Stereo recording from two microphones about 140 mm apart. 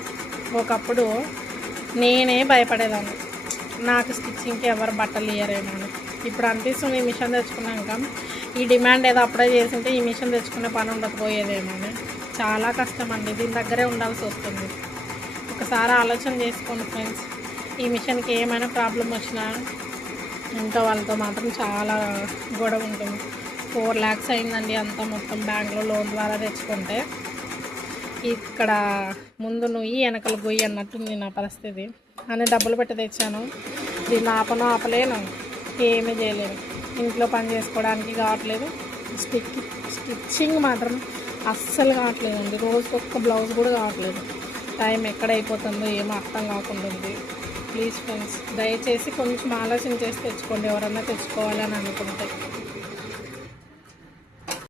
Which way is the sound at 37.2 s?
10° left (ahead or behind).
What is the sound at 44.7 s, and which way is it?
Speech, 10° left (ahead or behind).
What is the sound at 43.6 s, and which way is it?
Speech, 25° left (ahead or behind).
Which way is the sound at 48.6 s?
10° left (ahead or behind).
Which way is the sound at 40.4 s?
20° left (ahead or behind).